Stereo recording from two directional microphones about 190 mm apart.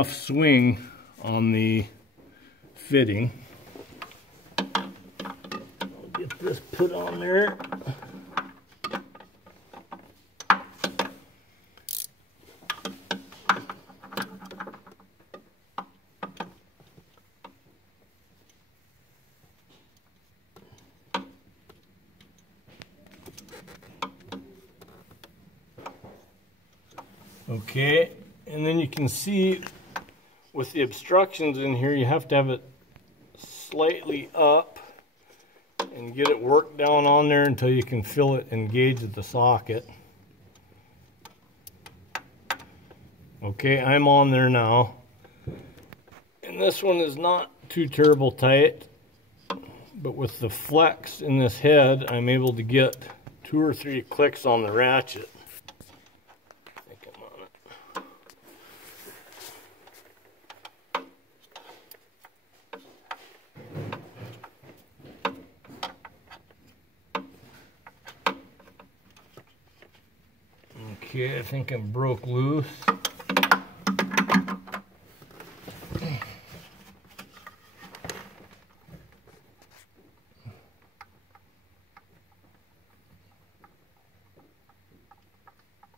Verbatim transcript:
swing on the fitting. I'll get this put on there. Okay, and then you can see with the obstructions in here, you have to have it slightly up and get it worked down on there until you can feel it engage at the socket. Okay, I'm on there now. And this one is not too terrible tight, but with the flex in this head, I'm able to get two or three clicks on the ratchet. Okay, I think I'm broke loose.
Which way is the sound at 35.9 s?
45° left (ahead or behind).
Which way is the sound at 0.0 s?
55° left (ahead or behind).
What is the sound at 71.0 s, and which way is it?
Speech, 35° left (ahead or behind).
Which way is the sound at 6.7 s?
40° left (ahead or behind).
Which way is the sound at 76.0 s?
30° left (ahead or behind).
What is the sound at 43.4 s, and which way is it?
Speech, 45° left (ahead or behind).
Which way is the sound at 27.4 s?
45° left (ahead or behind).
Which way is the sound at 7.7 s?
5° right (ahead or behind).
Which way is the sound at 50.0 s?
45° left (ahead or behind).